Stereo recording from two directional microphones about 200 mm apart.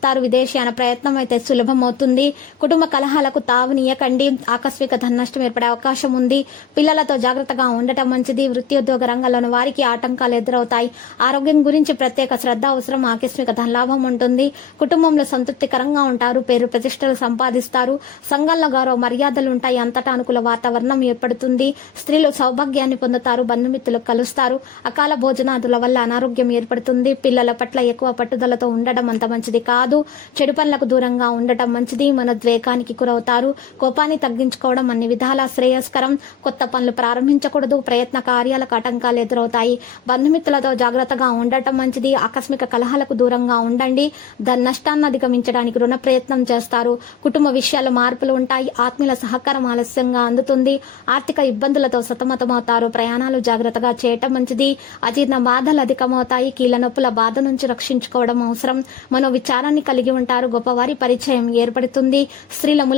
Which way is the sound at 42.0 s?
45° left (ahead or behind).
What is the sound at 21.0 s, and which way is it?
A woman's voice, 40° left (ahead or behind).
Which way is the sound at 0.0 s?
40° left (ahead or behind).